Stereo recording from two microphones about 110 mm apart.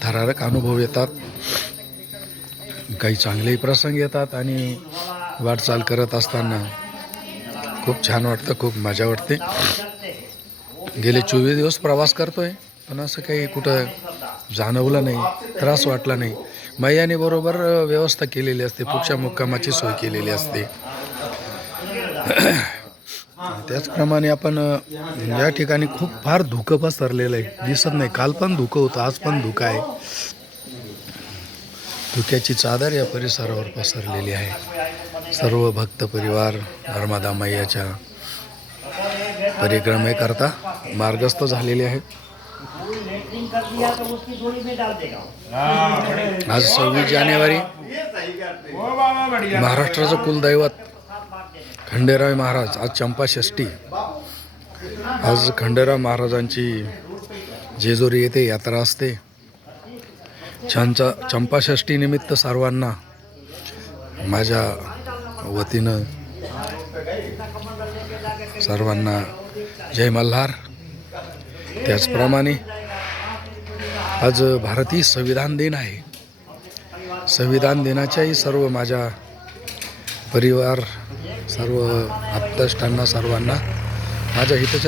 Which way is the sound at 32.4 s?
Centre (ahead or behind).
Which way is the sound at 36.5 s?
Centre (ahead or behind).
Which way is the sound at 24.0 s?
10° right (ahead or behind).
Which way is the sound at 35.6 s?
20° right (ahead or behind).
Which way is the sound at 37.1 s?
25° right (ahead or behind).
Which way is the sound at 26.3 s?
15° right (ahead or behind).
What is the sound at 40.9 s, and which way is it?
Speech, 15° right (ahead or behind).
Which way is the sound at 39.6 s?
20° right (ahead or behind).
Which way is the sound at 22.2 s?
15° right (ahead or behind).